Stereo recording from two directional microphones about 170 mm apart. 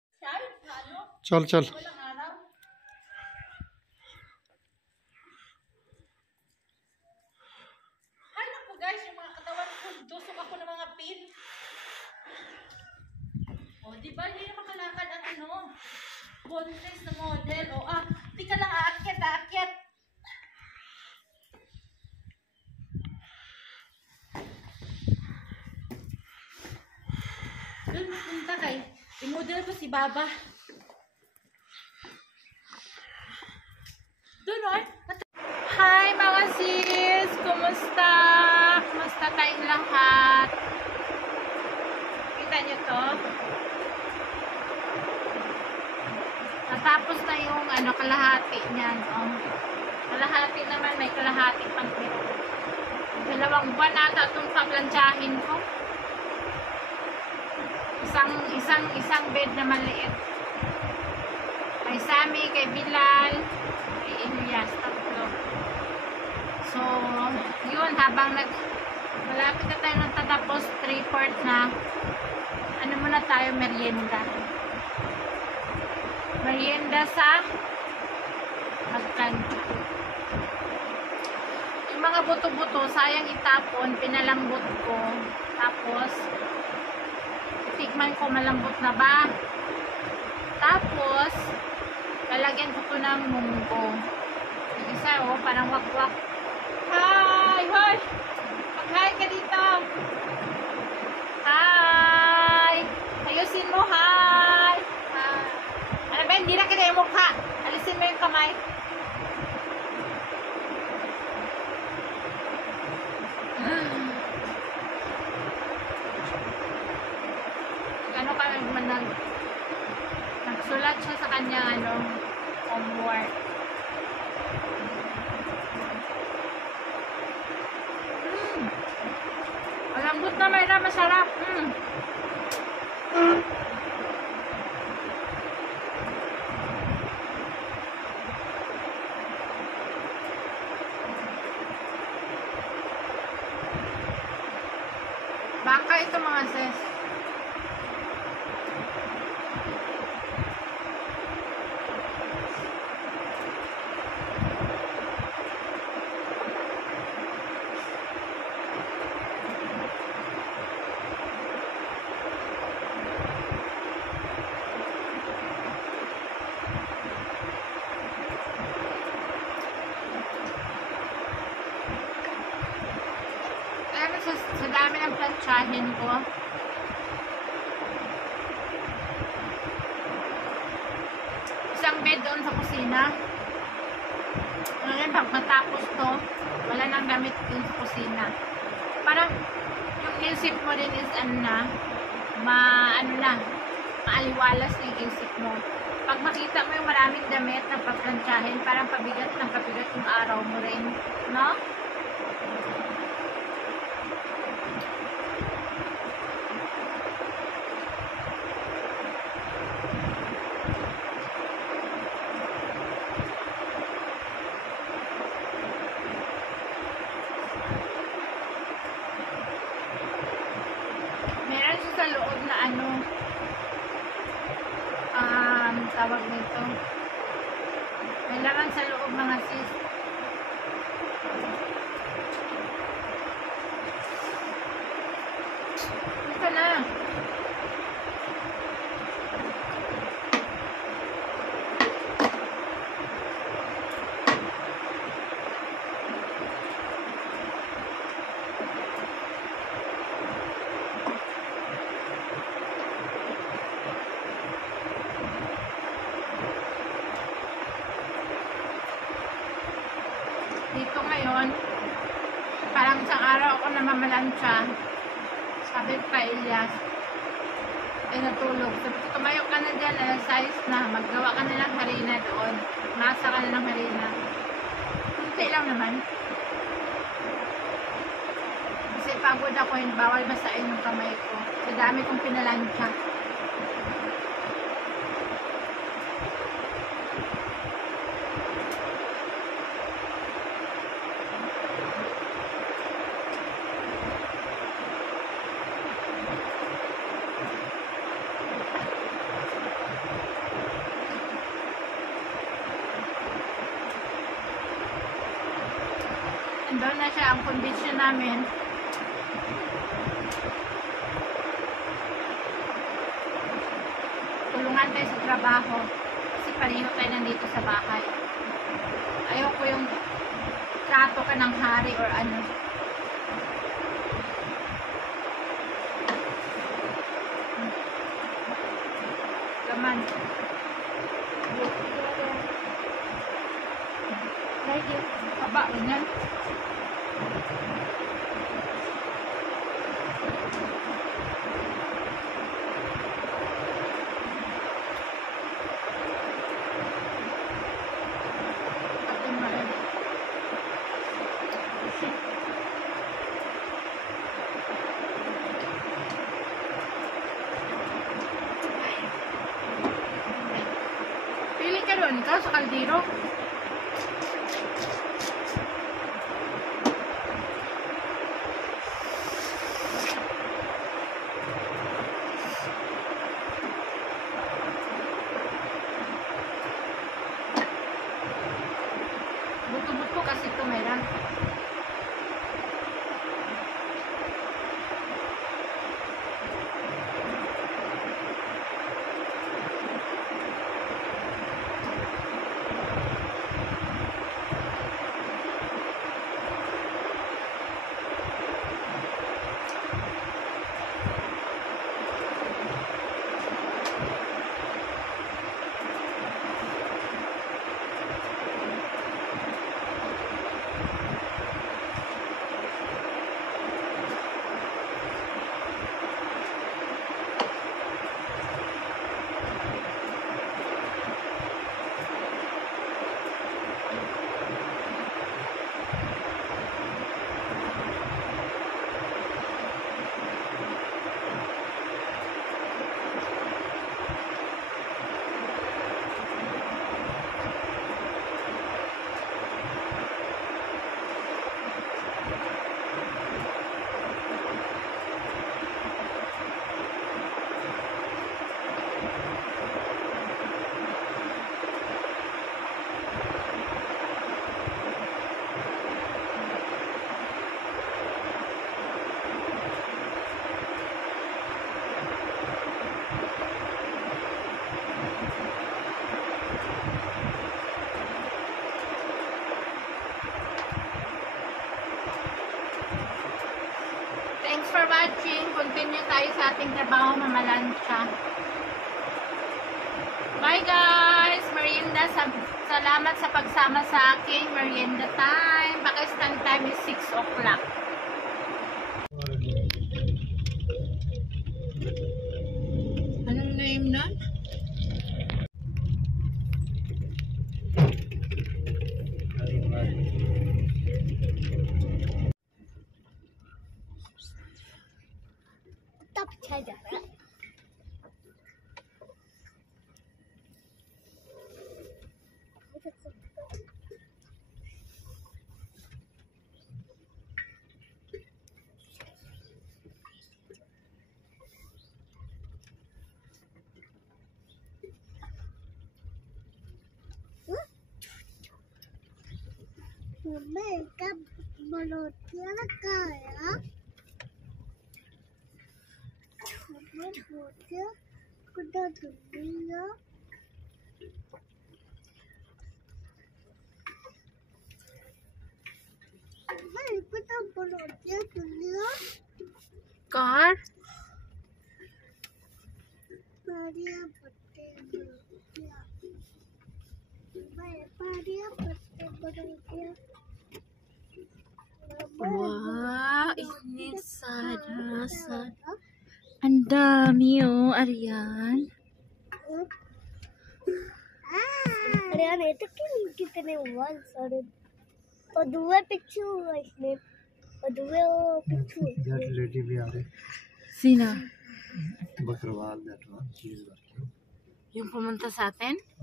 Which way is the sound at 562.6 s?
5° left (ahead or behind).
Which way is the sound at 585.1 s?
5° right (ahead or behind).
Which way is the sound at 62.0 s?
Centre (ahead or behind).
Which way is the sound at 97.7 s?
5° right (ahead or behind).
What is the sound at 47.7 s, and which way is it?
Music, centre (ahead or behind).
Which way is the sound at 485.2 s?
Centre (ahead or behind).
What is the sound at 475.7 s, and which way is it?
A woman's voice, centre (ahead or behind).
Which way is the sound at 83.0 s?
Centre (ahead or behind).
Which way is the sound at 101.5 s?
10° left (ahead or behind).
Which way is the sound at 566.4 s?
5° right (ahead or behind).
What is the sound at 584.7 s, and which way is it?
Speech, 20° right (ahead or behind).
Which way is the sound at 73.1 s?
Centre (ahead or behind).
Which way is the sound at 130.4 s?
5° left (ahead or behind).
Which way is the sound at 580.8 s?
15° right (ahead or behind).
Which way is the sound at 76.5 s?
5° right (ahead or behind).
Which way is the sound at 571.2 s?
30° left (ahead or behind).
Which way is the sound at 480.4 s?
Centre (ahead or behind).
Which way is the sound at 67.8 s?
Centre (ahead or behind).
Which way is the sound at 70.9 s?
Centre (ahead or behind).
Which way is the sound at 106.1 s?
15° left (ahead or behind).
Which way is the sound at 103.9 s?
15° left (ahead or behind).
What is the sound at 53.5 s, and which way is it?
Speech, centre (ahead or behind).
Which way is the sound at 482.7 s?
5° left (ahead or behind).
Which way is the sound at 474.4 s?
5° left (ahead or behind).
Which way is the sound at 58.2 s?
5° right (ahead or behind).